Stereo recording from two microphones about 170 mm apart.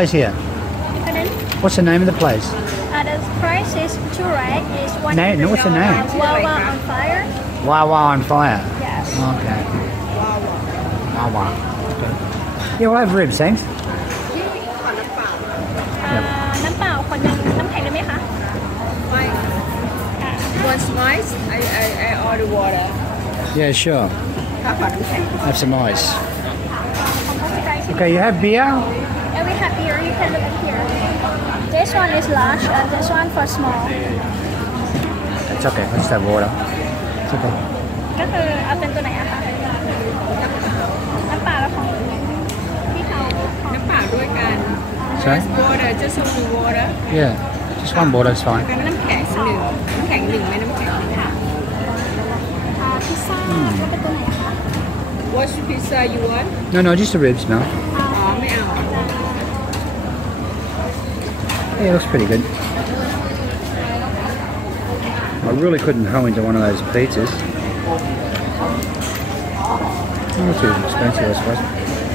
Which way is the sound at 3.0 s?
Centre (ahead or behind).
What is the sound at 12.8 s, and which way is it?
Speech, 10° right (ahead or behind).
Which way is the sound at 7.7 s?
5° right (ahead or behind).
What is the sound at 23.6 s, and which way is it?
Speech, 50° left (ahead or behind).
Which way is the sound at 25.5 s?
50° left (ahead or behind).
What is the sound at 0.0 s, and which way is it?
Speech, 5° left (ahead or behind).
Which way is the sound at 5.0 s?
10° right (ahead or behind).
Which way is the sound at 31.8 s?
25° right (ahead or behind).